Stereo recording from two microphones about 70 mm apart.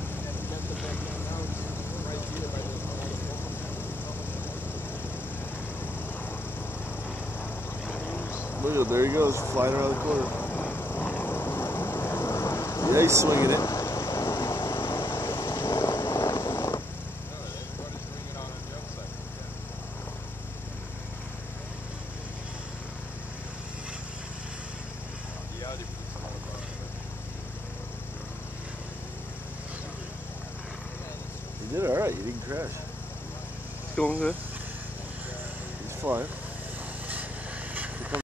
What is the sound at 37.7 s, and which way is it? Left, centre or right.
Vehicle, right.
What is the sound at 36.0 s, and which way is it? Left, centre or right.
Speech, right.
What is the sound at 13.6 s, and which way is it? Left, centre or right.
Vehicle, left.